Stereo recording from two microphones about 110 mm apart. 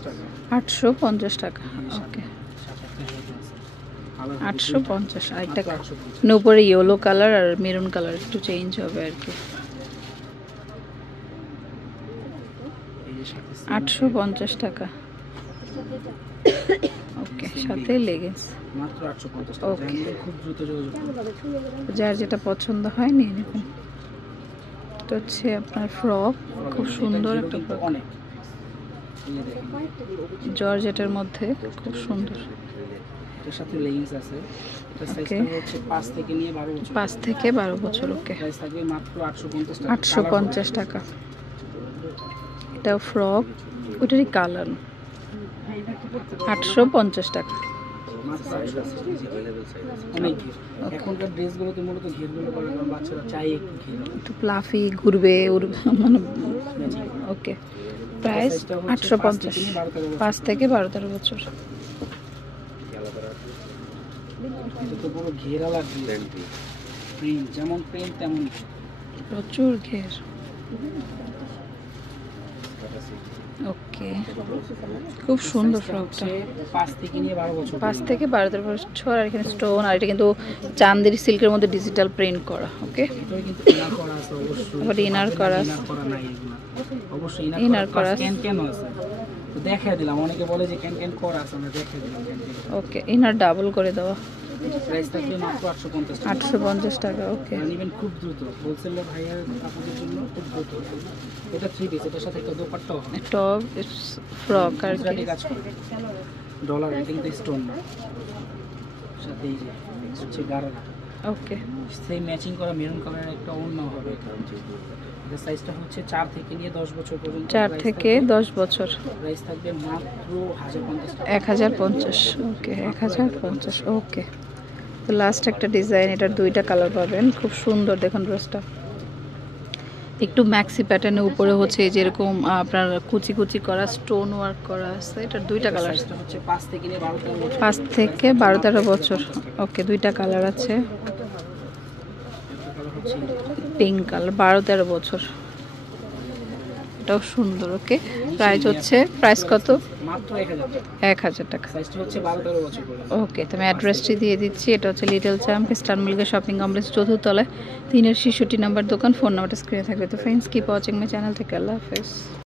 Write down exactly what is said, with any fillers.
আটশো পঞ্চাশ টাকা। ওকে, আটশো পঞ্চাশ। আরেকটা উপরে ইয়েলো কালার আর মেরুন কালার একটু চেঞ্জ হবে আর কি। আটশো পঞ্চাশ টাকা। ওকে, সাথে লেগিংস মাত্র আটশো পঞ্চাশ টাকা। ওকে, খুব দ্রুত যোগাযোগ করুন, যার যেটা পছন্দ হয় নিয়ে নেবেন। এটা হচ্ছে আপনার ফ্রক, খুব সুন্দর একটা ফ্রক, অনেক জর্জেটের মধ্যে খুব সুন্দর। এর সাথে লেগিংস আছে। এটা সাইজটা হচ্ছে পাঁচ থেকে নিয়ে বারো বছর। পাঁচ থেকে বারো বছর। ওকে, প্রাইস থাকবে মাত্র আটশো পঞ্চাশ টাকা। আটশো পঞ্চাশ টাকা। এটা ফ্রক, ওটারই কালার। আটশো পঞ্চাশ টাকা। এখনকার ড্রেসগুলোতে মূলত ঘেরগুলো করে, কারণ বাচ্চারা চাই একটু ঘের, একটু প্লাফি ঘুরবে মানে। ওকে, প্রাইস আটশো পঞ্চাশ। পাঁচ থেকে বারো তেরো বছর। যেমন প্রিন্ট তেমন প্রচুর ঘের। ওকে, খুব সুন্দর ফ্রকটা। পাঁচ থেকে নিয়ে বারো বছর। পাঁচ থেকে বারো তেরো বছর। আর এখানে স্টোন, আর এটা কিন্তু চান্দেরি সিল্কের মধ্যে ডিজিটাল প্রিন্ট করা। ওকে, আবার ইনার করা আছে। অবশ্যই ইনার করা ক্যান ক্যান আছে, তো দেখাই দিলাম। অনেকে বলে যে ক্যান ক্যান করা আছে, আমরা দেখাই দিলাম। ওকে, ইনার ডাবল করে দেওয়া। প্রাইস থাকবে মাত্র আটশো পঞ্চাশ টাকা। আটশো পঞ্চাশ টাকা। ওকে, নেবেন খুব দ্রুত, হোলসেলার ভাইয়া আপনাদের জন্য খুব দ্রুত। এটা থ্রি পিস, এটার সাথে একটা দোপাট্টা হবে। টপ ফ্রক আর কি কাজ করে, ডলার এটা কিন্তু স্টোন না, সাথে এই যে হচ্ছে গারারা। ওকে, সেম ম্যাচিং করা মেরুন কালারের একটা ওড়না হবে। এটা সাইজটা হচ্ছে চার থেকে নিয়ে দশ বছর পর্যন্ত। চার থেকে দশ বছর। প্রাইস থাকবে মাত্র এক হাজার পঞ্চাশ। ওকে, এক হাজার পঞ্চাশ। ওকে, তো লাস্ট একটা ডিজাইন, এটার দুইটা কালার পাবেন, খুব সুন্দর। দেখুন ড্রেসটা একটু ম্যাক্সি প্যাটার্নের উপরে হচ্ছে যেরকম আপনার কুচি কুচি করা স্টোন ওয়ার্ক করা আছে। এটার দুইটা কালার হচ্ছে পাঁচ থেকে বারো তেরো বছর। পাঁচ থেকে বারো তেরো বছর। ওকে, দুইটা কালার আছে। পিঙ্ক কালার, বারো তেরো বছর, এটাও সুন্দর। ওকে, প্রাইস হচ্ছে, প্রাইস কত? মাত্র এক হাজার টাকা। সাইজটা হচ্ছে বারো তেরো বছর। ওকে, তো আমি অ্যাড্রেসটি দিয়ে দিচ্ছি। এটা হচ্ছে little champ, star মিল্কের shopping complex, চতুর্থ তলায়, তিনের ছেষট্টি নাম্বার দোকান। ফোন নাম্বারটা স্ক্রিনে থাকবে। তো friends, keep watching my channel থেকে। আল্লাহ হাফেজ।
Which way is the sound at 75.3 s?
Centre (ahead or behind).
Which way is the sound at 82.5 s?
Centre (ahead or behind).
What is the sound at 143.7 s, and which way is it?
Speech, 15° left (ahead or behind).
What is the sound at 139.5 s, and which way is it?
Speech, 15° left (ahead or behind).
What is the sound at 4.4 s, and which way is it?
Speech, centre (ahead or behind).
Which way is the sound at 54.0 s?
25° left (ahead or behind).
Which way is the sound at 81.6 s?
25° left (ahead or behind).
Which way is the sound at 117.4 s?
15° left (ahead or behind).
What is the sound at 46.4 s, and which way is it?
Speech, 10° left (ahead or behind).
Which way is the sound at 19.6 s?
25° left (ahead or behind).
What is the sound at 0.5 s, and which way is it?
Speech, 20° left (ahead or behind).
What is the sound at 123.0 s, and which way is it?
A woman's voice, 30° left (ahead or behind).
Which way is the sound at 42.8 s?
25° left (ahead or behind).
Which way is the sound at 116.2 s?
20° left (ahead or behind).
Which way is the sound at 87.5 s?
10° left (ahead or behind).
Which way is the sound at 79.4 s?
15° left (ahead or behind).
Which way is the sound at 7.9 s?
10° right (ahead or behind).